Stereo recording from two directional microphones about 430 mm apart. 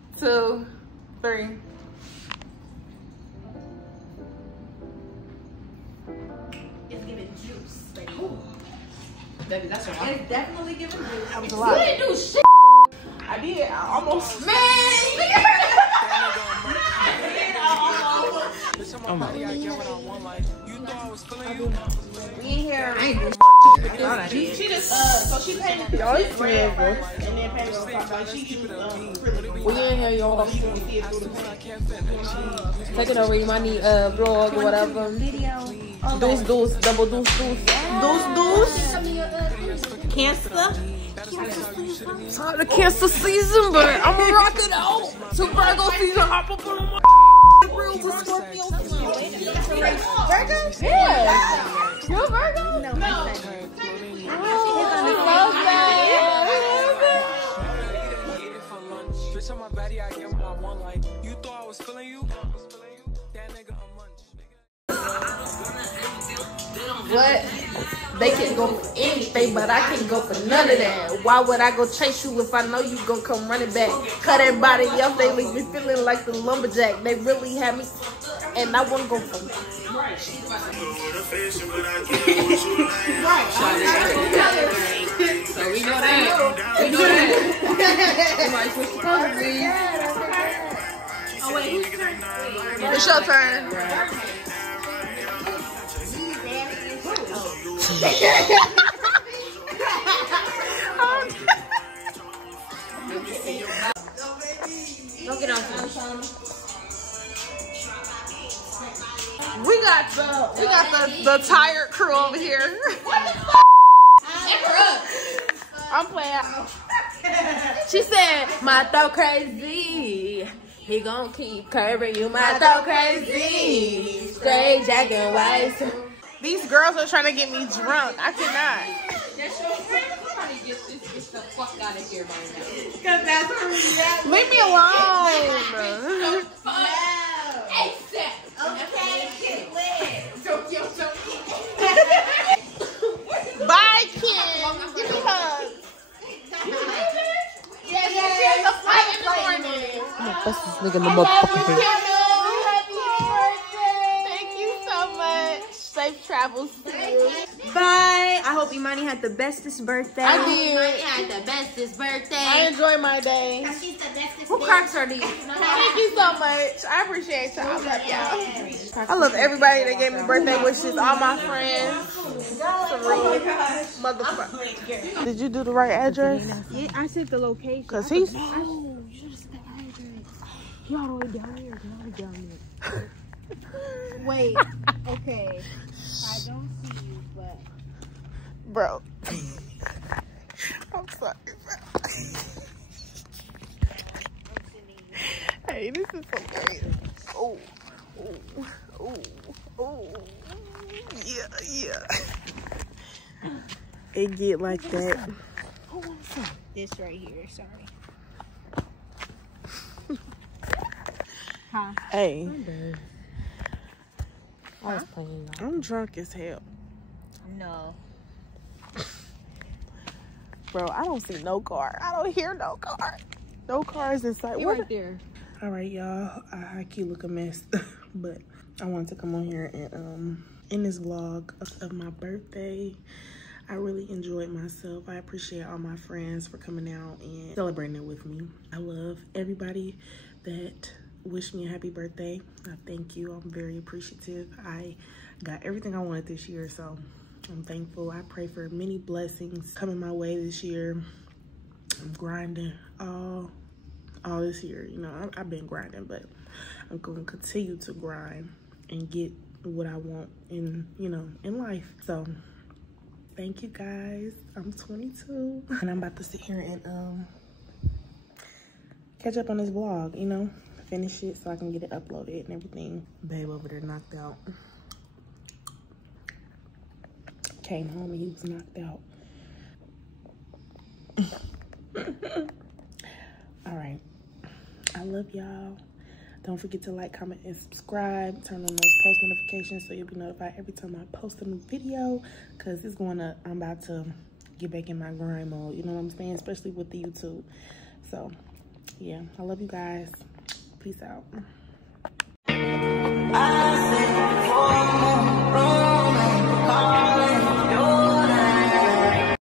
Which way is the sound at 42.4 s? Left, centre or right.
Centre.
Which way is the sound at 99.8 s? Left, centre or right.
Centre.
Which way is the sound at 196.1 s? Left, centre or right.
Centre.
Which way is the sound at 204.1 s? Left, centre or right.
Centre.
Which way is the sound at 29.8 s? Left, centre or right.
Centre.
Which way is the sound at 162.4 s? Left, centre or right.
Centre.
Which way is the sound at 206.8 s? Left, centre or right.
Centre.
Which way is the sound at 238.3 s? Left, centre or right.
Centre.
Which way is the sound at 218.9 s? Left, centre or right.
Centre.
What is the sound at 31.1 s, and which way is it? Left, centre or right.
A woman's voice, centre.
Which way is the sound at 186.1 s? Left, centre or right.
Centre.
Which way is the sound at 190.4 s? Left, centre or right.
Centre.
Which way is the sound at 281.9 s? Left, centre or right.
Centre.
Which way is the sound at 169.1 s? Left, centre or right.
Centre.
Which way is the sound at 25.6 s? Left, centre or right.
Centre.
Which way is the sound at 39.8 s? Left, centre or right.
Centre.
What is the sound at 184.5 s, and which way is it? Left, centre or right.
Speech, centre.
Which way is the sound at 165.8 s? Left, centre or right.
Centre.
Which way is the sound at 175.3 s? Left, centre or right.
Centre.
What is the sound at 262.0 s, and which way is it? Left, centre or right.
A woman's voice, centre.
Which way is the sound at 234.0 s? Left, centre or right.
Centre.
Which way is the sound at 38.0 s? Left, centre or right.
Centre.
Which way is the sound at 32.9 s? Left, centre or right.
Centre.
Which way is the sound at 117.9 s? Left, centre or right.
Centre.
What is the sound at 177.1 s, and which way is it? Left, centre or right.
Speech, centre.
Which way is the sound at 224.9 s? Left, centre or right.
Centre.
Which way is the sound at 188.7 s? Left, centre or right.
Centre.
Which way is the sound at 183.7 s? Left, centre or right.
Centre.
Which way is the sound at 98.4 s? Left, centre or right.
Centre.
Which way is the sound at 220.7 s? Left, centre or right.
Centre.